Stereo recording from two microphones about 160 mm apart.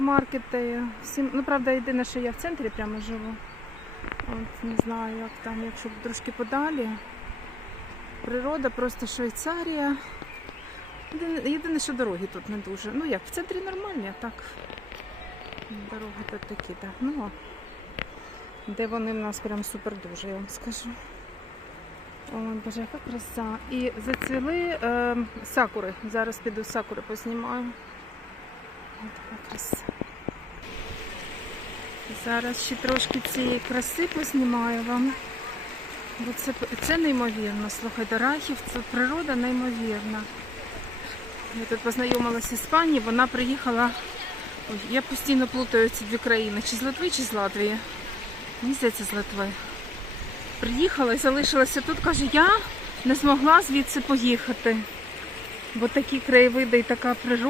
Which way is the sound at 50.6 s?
15° right (ahead or behind).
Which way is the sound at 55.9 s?
15° right (ahead or behind).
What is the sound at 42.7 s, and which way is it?
Speech, 10° right (ahead or behind).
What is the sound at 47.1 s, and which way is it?
Speech, 20° right (ahead or behind).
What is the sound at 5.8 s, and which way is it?
Speech, 15° right (ahead or behind).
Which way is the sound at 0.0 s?
15° right (ahead or behind).